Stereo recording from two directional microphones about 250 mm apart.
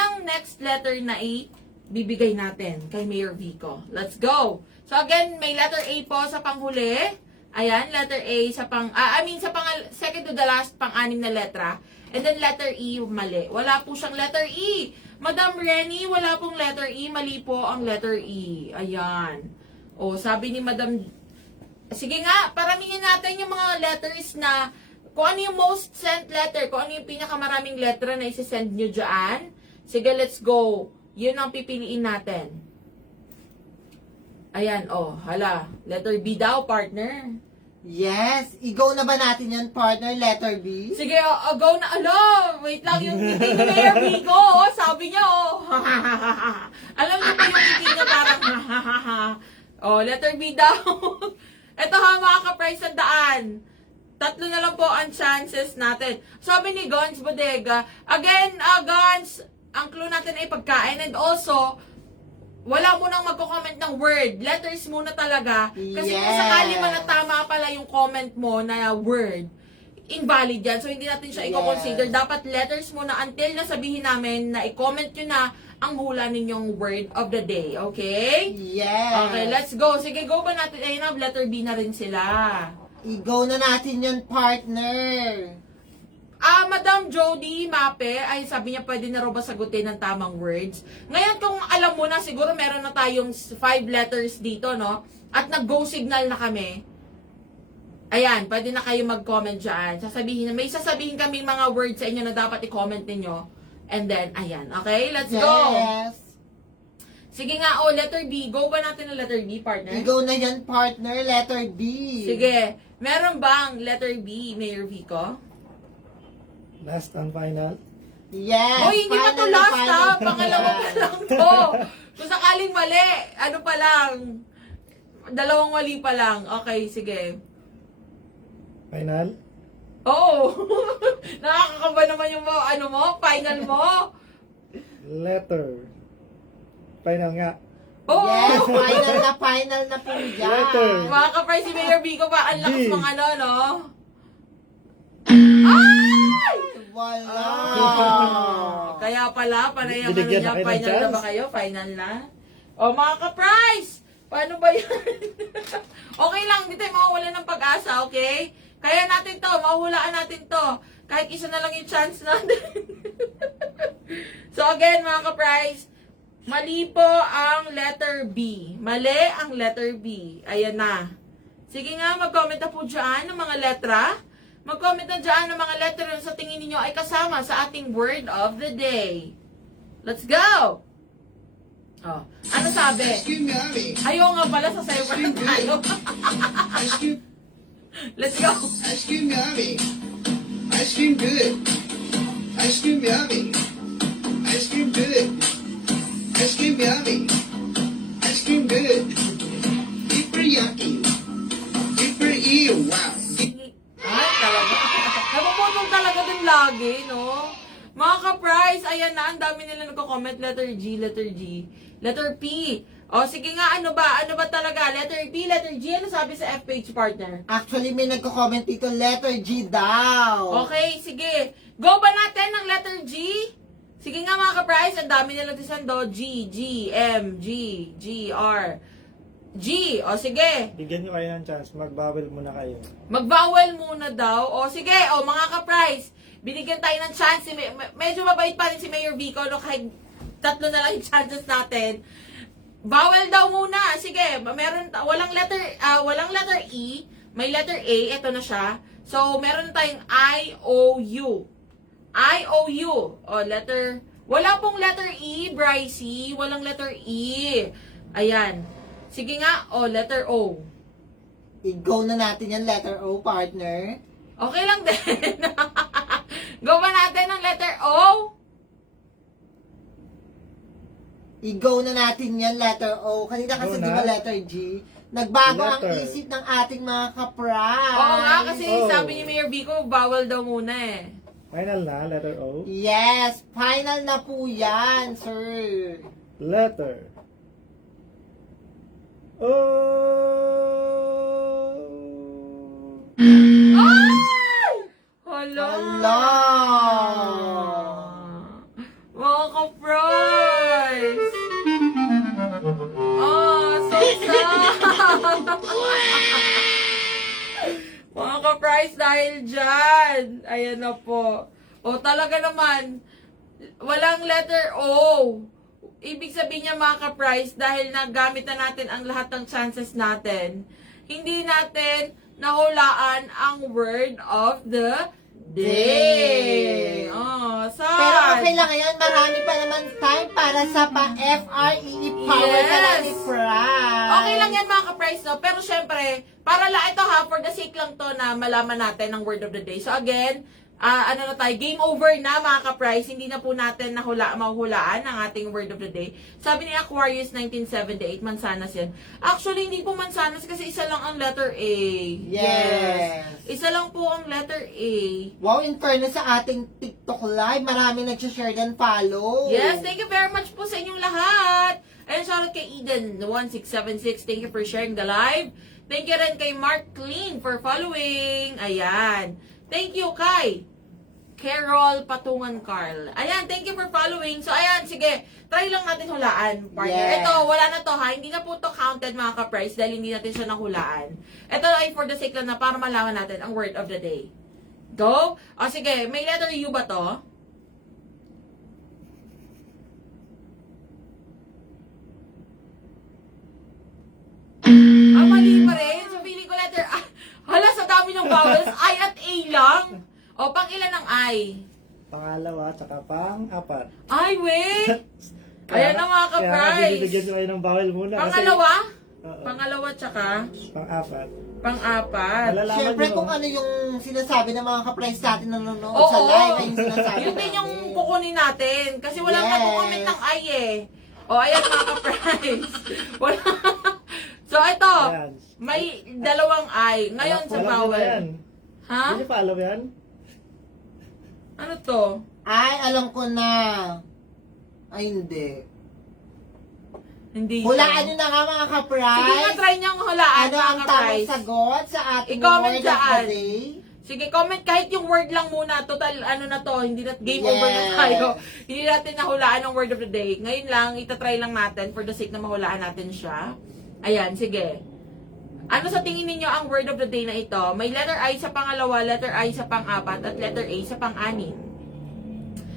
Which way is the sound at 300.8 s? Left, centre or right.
Centre.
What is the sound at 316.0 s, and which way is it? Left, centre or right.
A woman's voice, centre.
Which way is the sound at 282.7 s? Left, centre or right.
Centre.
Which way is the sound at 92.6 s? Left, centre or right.
Centre.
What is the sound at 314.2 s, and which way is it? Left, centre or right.
A woman's voice, centre.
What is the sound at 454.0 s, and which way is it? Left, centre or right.
A woman's voice, centre.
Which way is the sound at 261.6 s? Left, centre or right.
Centre.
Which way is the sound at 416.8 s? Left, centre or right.
Right.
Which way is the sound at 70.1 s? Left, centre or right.
Centre.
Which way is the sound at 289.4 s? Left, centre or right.
Right.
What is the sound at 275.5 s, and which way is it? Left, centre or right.
Speech, right.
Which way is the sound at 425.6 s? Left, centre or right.
Centre.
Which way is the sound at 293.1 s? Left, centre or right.
Centre.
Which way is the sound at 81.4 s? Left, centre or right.
Centre.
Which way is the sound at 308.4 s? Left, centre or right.
Centre.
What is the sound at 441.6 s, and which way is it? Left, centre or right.
A woman's voice, centre.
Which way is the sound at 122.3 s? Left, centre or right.
Centre.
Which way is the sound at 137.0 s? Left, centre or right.
Right.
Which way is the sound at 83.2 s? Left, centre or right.
Centre.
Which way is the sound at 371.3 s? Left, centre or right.
Centre.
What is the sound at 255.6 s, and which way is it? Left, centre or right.
Speech, centre.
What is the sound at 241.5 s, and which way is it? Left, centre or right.
A woman's voice, centre.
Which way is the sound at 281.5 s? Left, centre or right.
Right.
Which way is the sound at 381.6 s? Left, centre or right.
Centre.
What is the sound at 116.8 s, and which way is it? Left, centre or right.
Speech, right.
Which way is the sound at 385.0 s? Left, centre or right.
Centre.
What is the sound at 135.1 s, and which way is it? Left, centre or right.
Speech, right.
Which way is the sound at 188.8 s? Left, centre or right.
Centre.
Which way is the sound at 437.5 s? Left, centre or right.
Centre.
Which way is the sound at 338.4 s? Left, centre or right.
Centre.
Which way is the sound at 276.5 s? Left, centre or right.
Centre.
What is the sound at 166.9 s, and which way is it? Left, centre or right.
Speech, centre.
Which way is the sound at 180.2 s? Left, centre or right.
Centre.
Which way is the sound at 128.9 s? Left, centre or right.
Right.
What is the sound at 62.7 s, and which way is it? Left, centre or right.
A woman's voice, centre.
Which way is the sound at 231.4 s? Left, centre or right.
Right.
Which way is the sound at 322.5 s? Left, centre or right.
Centre.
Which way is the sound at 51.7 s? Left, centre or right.
Centre.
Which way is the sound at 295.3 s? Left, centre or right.
Centre.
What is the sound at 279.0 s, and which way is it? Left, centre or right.
Speech, centre.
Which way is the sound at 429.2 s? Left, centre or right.
Right.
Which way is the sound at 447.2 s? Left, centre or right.
Centre.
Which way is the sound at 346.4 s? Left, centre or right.
Centre.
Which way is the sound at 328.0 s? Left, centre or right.
Centre.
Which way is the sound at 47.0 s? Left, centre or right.
Centre.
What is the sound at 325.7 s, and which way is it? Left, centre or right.
A woman's voice, centre.